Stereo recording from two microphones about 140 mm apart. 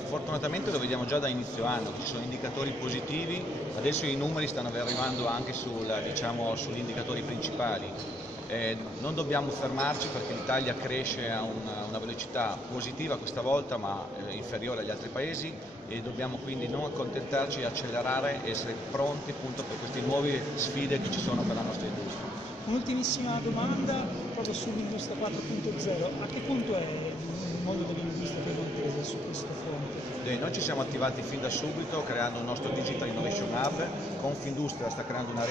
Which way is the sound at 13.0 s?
15° left (ahead or behind).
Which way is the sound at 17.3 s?
15° left (ahead or behind).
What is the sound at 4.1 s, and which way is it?
A man's voice, 5° left (ahead or behind).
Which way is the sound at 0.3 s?
15° left (ahead or behind).